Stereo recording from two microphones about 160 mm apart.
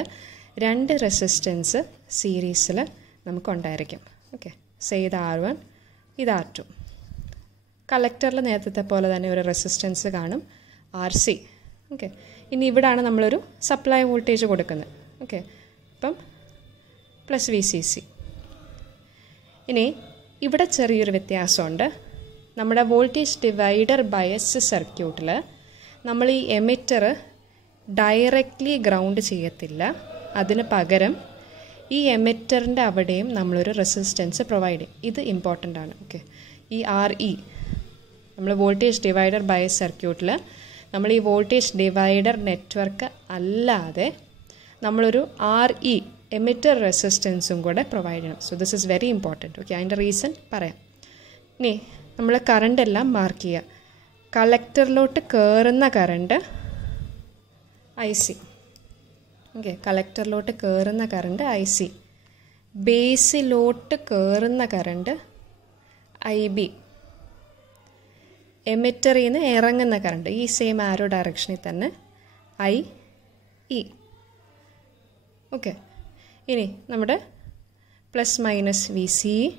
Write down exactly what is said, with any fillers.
രണ്ട് റെസിസ്റ്റൻസ് സീരീസിൽ നമുക്കുണ്ടായിരിക്കും. Okay, say ഇത് ആർ വൺ, ഇത് ആർ ടു. കളക്ടറിൽ നേരത്തെ പോലെ തന്നെ ഒരു റെസിസ്റ്റൻസ് കാണും, ആർ സി. ഓക്കെ, ഇനി ഇവിടാണ് നമ്മളൊരു സപ്ലൈ വോൾട്ടേജ് കൊടുക്കുന്നത്. ഓക്കെ, അപ്പം പ്ലസ് വി സി സി. ഇനി ഇവിടെ ചെറിയൊരു വ്യത്യാസമുണ്ട്. നമ്മുടെ വോൾട്ടേജ് ഡിവൈഡർ ബയസ് സർക്യൂട്ടിൽ നമ്മൾ ഈ എമിറ്റർ ഡയറക്റ്റ്ലി ഗ്രൗണ്ട് ചെയ്യത്തില്ല. അതിന് പകരം ഈ എമിറ്ററിൻ്റെ അവിടെയും നമ്മളൊരു റെസിസ്റ്റൻസ് പ്രൊവൈഡ് ചെയ്യും. ഇത് ഇമ്പോർട്ടൻ്റ് ആണ്. ഓക്കെ, ഈ ആർ ഇ നമ്മൾ വോൾട്ടേജ് ഡിവൈഡർ ബയസ് സർക്യൂട്ടിൽ നമ്മൾ ഈ വോൾട്ടേജ് ഡിവൈഡർ നെറ്റ്വർക്ക് അല്ലാതെ നമ്മളൊരു ആർ ഇ എമിറ്റർ റെസിസ്റ്റൻസും കൂടെ പ്രൊവൈഡ് ചെയ്യണം. So this is very important. Okay, അതിൻ്റെ റീസൺ പറയാം. ഇനി നമ്മൾ കറണ്ട് എല്ലാം മാർക്ക് ചെയ്യുക. കളക്ടറിലോട്ട് കയറുന്ന കറണ്ട് ഐ സി. ഓക്കെ, കളക്ടറിലോട്ട് കയറുന്ന കറണ്ട് ഐ സി. ബേസിലോട്ട് കയറുന്ന കറണ്ട് ഐ ബി. എമിറ്ററിൽ നിന്ന് ഇറങ്ങുന്ന കറണ്ട് ഈ സെയിം ആരോ ഡയറക്ഷനിൽ തന്നെ ഐ ഇ. ഓക്കെ, ഇനി നമ്മുടെ പ്ലസ് മൈനസ് വി സി,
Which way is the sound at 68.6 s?
45° right (ahead or behind).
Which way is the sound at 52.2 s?
45° right (ahead or behind).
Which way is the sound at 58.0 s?
45° right (ahead or behind).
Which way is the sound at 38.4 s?
40° right (ahead or behind).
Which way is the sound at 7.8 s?
40° right (ahead or behind).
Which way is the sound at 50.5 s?
50° right (ahead or behind).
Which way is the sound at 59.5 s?
25° right (ahead or behind).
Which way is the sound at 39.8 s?
45° right (ahead or behind).